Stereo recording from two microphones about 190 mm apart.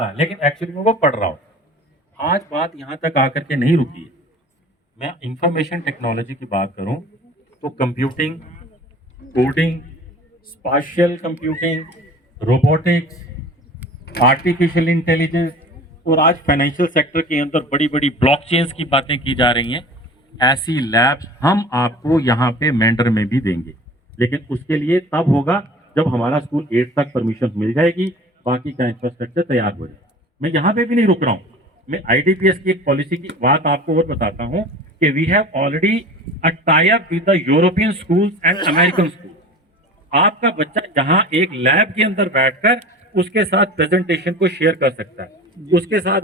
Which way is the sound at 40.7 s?
30° right (ahead or behind).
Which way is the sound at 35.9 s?
35° right (ahead or behind).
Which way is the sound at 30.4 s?
35° right (ahead or behind).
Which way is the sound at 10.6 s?
45° left (ahead or behind).